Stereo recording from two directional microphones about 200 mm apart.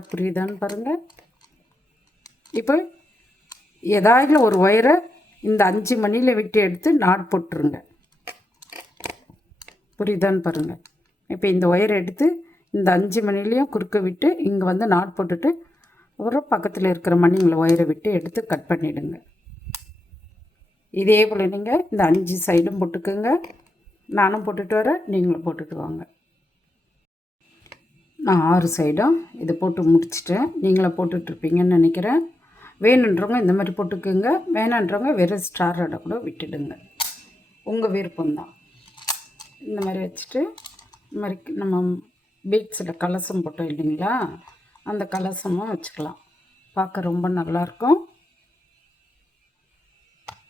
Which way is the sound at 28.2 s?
15° left (ahead or behind).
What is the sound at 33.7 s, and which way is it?
A woman's voice, 10° left (ahead or behind).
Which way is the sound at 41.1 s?
10° left (ahead or behind).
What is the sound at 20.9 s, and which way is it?
A woman's voice, 10° left (ahead or behind).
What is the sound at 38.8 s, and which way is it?
Camera, 20° left (ahead or behind).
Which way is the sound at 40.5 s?
20° left (ahead or behind).